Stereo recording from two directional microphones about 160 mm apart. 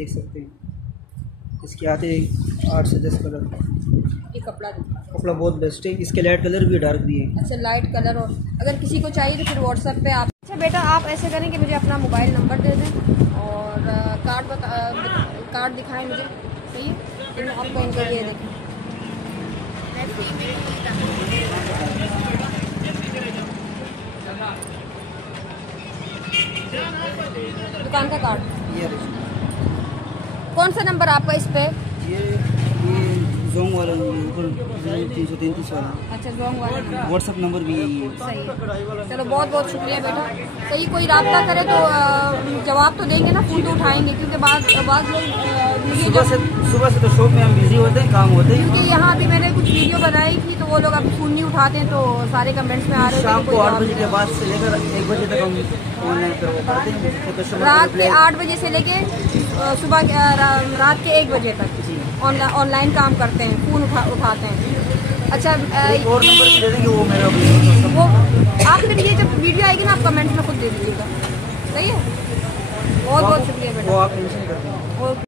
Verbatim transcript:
देख सकते हैं इसके आते आठ से दस कलर। ये कपड़ा कपड़ा बहुत बेस्ट है, इसके लाइट कलर भी डार्क भी है। अच्छा लाइट कलर, और अगर किसी को चाहिए तो फिर व्हाट्सएप पे आप। अच्छा बेटा आप ऐसे करें कि मुझे अपना मोबाइल नंबर दे दें और कार्ड बता कार्ड दिखाएं मुझे, सही है? फिर आपको इनका ये देखें दुकान का कार्ड। ये कौन सा नंबर आपका इस पे? ये ये जोंग वाला तीन सौ तैंतीस वाला। अच्छा जोंग वाला व्हाट्सएप नंबर भी यही है। सही है, चलो बहुत बहुत शुक्रिया बेटा। सही कोई राब्ता करे तो जवाब तो देंगे ना, फोन तो उठाएंगे, क्योंकि बाद बाद लोग सुबह से सुबह से तो शॉप में हम बिजी होते हैं, काम होते हैं। क्योंकि यहाँ अभी मैंने कुछ वीडियो बनाई थी तो वो लोग अभी फोन नहीं उठाते हैं, तो सारे कमेंट्स में आ रहे हैं शाम को आठ बजे के बाद से लेकर एक बजे तक हम ऑनलाइन करते हैं। रात के आठ बजे से लेके सुबह रात के एक बजे तक ऑनलाइन काम करते हैं, फोन उठा उठाते हैं। अच्छा और नंबर दे देंगे वो मेरा वो आप फिर ये जब वीडियो आएगी ना आप कमेंट में खुद दे दीजिएगा, सही है? बहुत बहुत शुक्रिया बेटा। वो आप टेंशन कर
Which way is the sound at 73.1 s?
20° right (ahead or behind).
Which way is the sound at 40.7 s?
25° right (ahead or behind).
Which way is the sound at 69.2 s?
20° right (ahead or behind).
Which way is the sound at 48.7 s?
25° right (ahead or behind).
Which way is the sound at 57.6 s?
20° right (ahead or behind).